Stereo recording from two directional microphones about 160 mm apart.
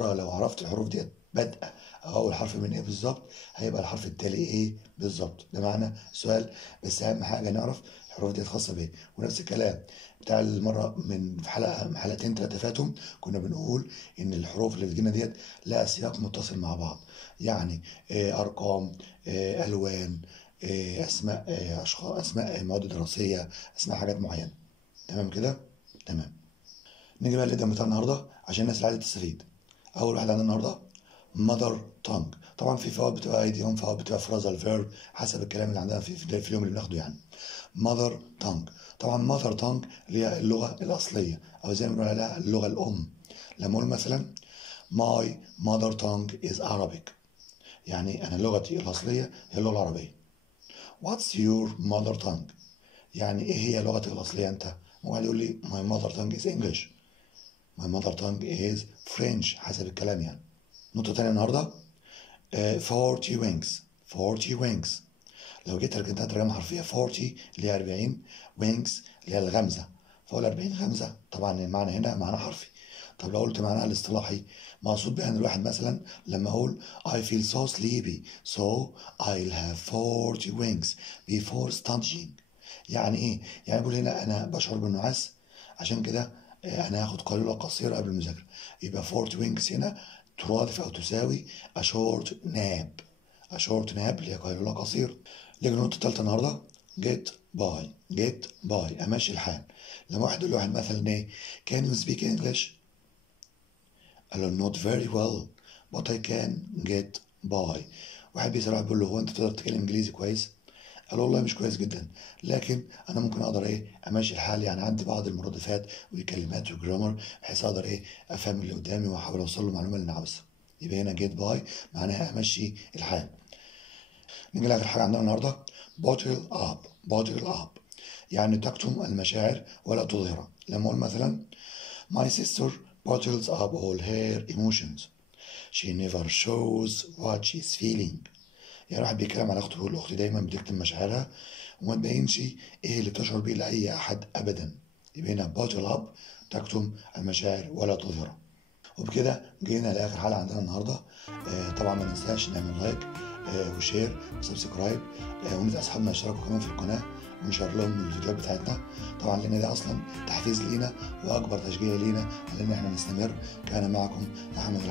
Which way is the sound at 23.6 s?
30° left (ahead or behind).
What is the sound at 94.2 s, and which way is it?
Speech, 30° left (ahead or behind).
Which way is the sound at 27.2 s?
25° left (ahead or behind).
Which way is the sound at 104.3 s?
30° left (ahead or behind).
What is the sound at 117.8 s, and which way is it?
Speech, 35° left (ahead or behind).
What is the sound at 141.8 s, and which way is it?
Speech, 30° left (ahead or behind).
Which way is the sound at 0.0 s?
25° left (ahead or behind).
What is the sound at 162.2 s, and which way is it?
Speech, 5° left (ahead or behind).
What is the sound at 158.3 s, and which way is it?
Speech, 25° left (ahead or behind).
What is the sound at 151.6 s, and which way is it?
Speech, 5° left (ahead or behind).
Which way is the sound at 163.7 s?
35° left (ahead or behind).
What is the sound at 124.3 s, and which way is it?
Speech, 35° left (ahead or behind).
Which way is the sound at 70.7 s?
30° left (ahead or behind).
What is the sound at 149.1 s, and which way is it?
Speech, 25° left (ahead or behind).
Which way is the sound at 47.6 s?
35° left (ahead or behind).